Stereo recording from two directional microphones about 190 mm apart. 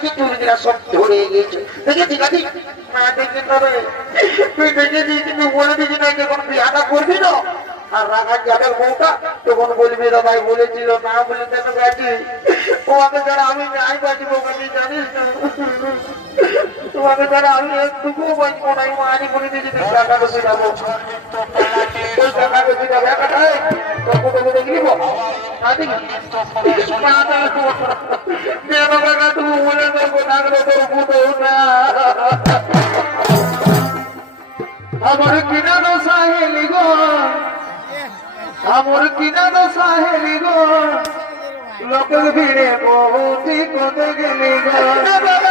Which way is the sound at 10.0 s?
25° left (ahead or behind).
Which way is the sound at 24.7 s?
30° right (ahead or behind).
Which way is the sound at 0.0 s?
25° left (ahead or behind).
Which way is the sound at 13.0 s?
25° left (ahead or behind).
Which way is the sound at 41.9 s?
15° right (ahead or behind).